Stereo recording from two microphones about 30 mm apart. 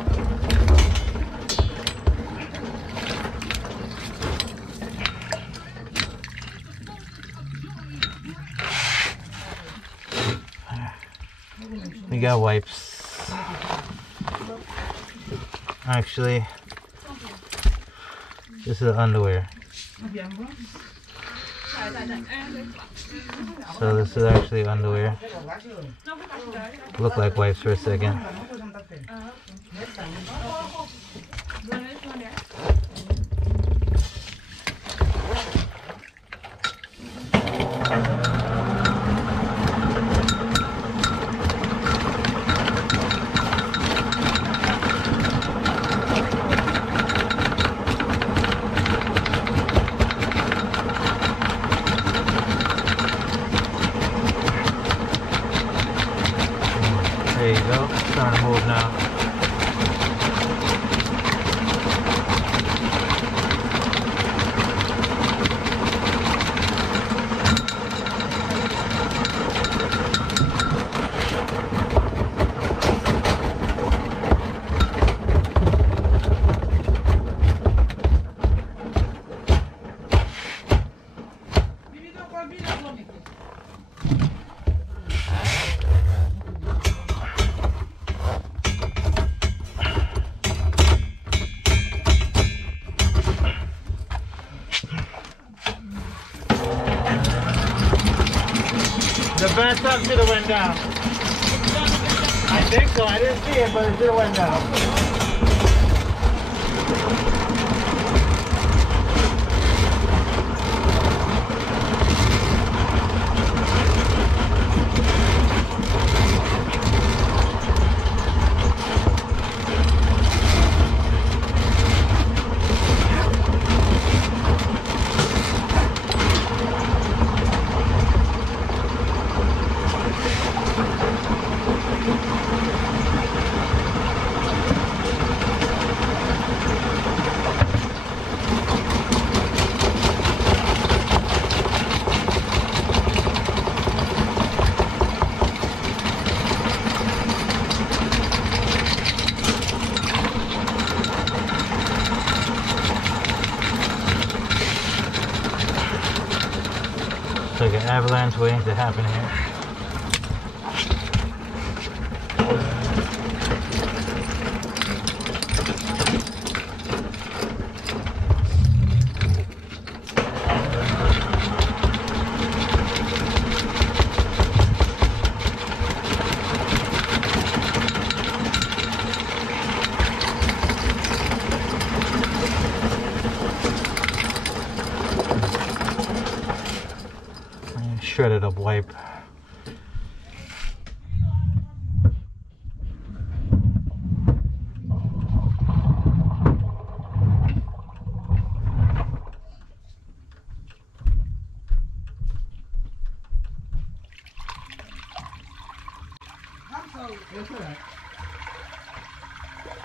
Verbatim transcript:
We got wipes. Actually, this is the underwear. So this is actually underwear. Look like wipes for a second. There you go, it's starting to move now. The bathtub should have went down. I think so. I didn't see it, but it should have went down. Like an avalanche waiting to happen here. Shredded up wipe. I'm sorry.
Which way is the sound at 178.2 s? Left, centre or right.
Right.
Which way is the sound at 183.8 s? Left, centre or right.
Right.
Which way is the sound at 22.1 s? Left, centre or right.
Right.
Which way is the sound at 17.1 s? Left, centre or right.
Right.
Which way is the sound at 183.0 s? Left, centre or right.
Right.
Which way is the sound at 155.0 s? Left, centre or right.
Right.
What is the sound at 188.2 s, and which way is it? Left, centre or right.
Speech, right.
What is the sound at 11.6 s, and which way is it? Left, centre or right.
Drip, right.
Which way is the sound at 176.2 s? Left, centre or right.
Right.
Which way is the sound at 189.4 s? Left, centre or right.
Right.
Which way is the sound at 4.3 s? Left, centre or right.
Right.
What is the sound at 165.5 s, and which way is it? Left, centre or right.
Sewing machine, right.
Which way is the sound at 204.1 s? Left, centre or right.
Right.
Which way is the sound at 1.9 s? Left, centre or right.
Right.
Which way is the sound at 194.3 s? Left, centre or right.
Right.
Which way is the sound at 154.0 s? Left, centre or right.
Right.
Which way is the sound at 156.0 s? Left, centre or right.
Right.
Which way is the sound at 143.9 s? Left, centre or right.
Right.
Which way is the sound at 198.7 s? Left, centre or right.
Right.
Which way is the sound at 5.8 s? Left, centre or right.
Right.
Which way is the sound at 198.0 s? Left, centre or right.
Right.